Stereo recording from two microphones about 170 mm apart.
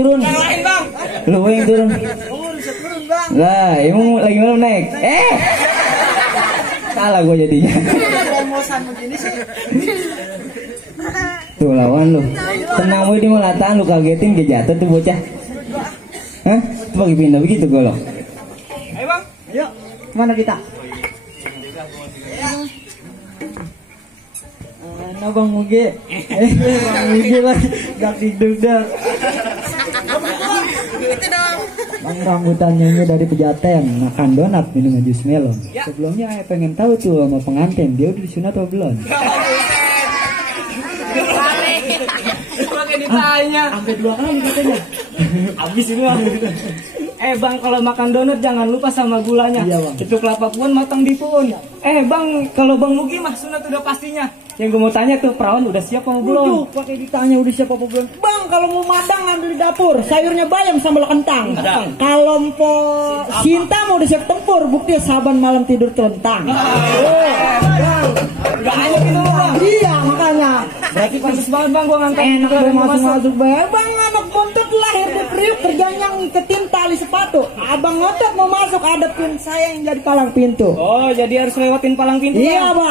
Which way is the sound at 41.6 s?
15° left (ahead or behind).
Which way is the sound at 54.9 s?
45° right (ahead or behind).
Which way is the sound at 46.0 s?
25° right (ahead or behind).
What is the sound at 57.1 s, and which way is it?
Speech, 50° right (ahead or behind).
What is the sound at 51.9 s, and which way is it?
A woman's voice, 40° right (ahead or behind).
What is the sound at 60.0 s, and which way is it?
Speech, 55° right (ahead or behind).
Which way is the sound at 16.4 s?
45° right (ahead or behind).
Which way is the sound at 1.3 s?
45° right (ahead or behind).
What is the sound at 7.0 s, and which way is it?
Speech, 50° right (ahead or behind).